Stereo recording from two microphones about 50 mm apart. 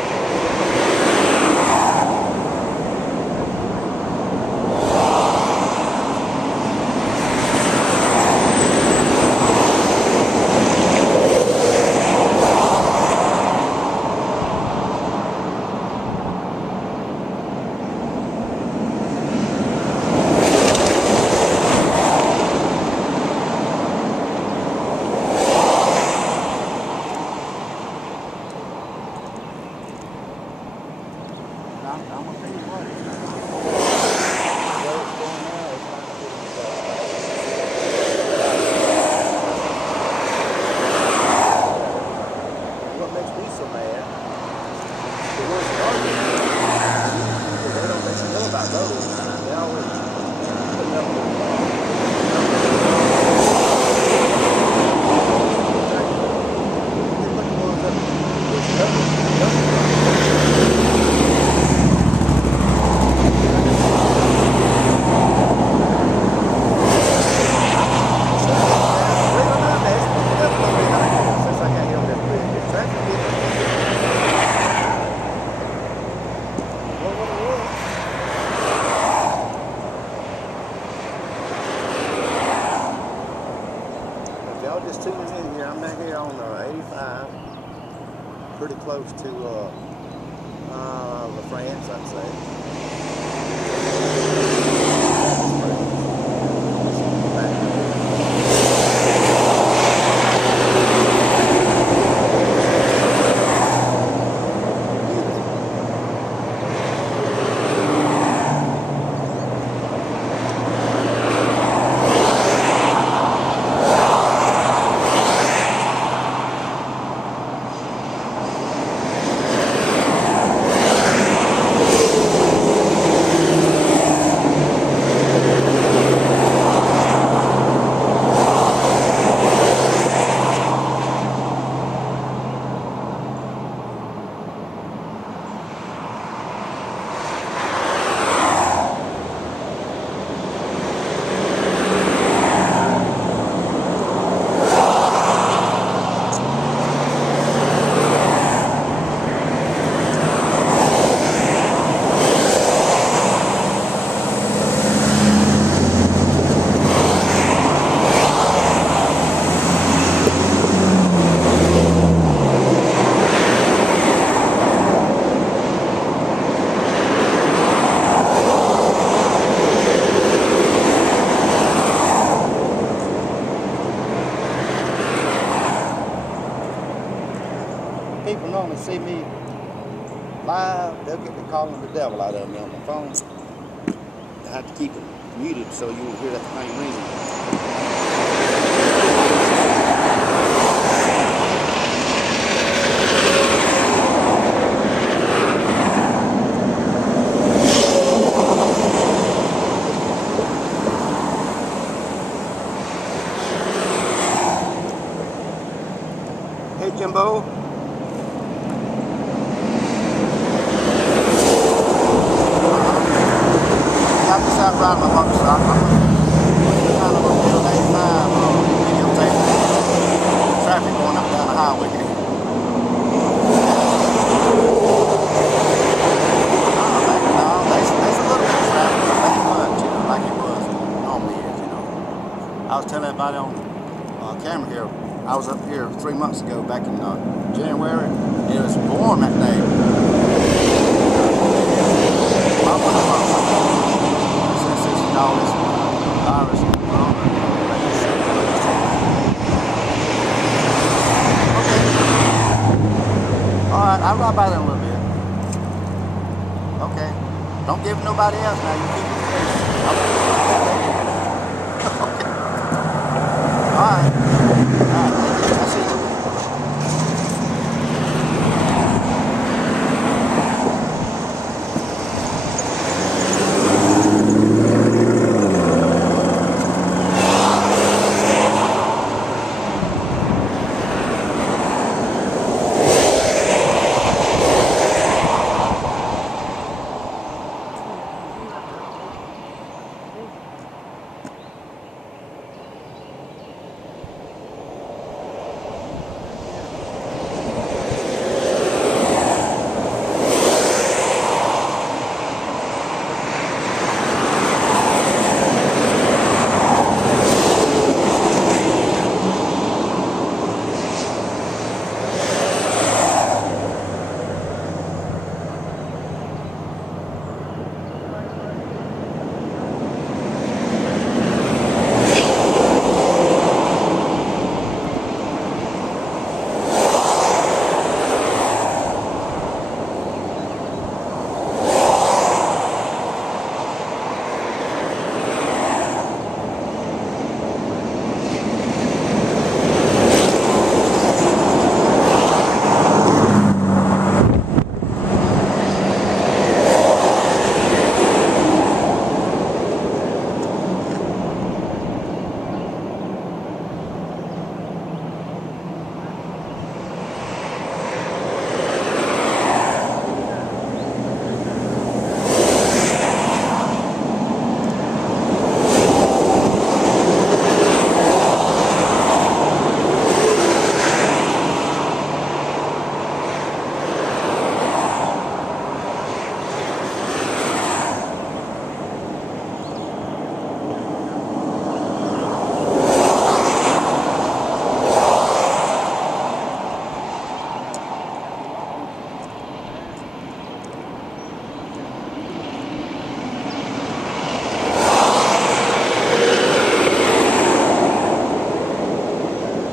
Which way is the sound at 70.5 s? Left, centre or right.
Left.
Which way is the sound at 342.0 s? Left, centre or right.
Centre.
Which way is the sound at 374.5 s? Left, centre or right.
Left.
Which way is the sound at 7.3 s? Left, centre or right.
Centre.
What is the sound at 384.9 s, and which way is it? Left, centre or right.
Vehicle, centre.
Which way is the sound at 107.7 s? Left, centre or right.
Left.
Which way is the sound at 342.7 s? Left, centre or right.
Right.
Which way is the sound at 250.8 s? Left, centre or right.
Left.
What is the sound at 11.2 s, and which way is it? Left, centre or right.
Waves, centre.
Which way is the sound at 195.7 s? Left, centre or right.
Left.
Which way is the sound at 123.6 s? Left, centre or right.
Left.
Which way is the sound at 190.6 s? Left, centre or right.
Centre.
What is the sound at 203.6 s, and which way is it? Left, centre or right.
Vehicle, centre.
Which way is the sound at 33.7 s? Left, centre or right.
Centre.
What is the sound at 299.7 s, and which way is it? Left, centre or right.
Waves, centre.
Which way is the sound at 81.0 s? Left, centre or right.
Centre.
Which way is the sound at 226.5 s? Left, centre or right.
Centre.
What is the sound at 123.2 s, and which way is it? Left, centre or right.
Vehicle, centre.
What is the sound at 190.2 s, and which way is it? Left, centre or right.
Vehicle, centre.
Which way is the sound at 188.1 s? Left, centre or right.
Centre.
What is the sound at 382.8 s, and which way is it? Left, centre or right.
Waves, centre.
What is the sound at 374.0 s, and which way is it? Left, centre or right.
Vehicle, centre.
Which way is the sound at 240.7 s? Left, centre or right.
Centre.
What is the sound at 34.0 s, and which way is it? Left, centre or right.
Vehicle, centre.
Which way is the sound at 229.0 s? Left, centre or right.
Left.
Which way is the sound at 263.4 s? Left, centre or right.
Left.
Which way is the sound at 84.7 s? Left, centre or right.
Right.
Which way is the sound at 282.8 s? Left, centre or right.
Centre.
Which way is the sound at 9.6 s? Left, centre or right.
Centre.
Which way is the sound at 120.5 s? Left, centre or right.
Centre.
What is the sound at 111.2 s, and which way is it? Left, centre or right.
Vehicle, centre.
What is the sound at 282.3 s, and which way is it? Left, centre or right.
Waves, centre.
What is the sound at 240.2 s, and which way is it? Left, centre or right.
Vehicle, centre.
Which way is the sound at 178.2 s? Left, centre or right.
Right.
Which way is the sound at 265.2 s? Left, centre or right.
Right.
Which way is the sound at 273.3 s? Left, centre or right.
Left.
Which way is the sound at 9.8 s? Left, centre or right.
Centre.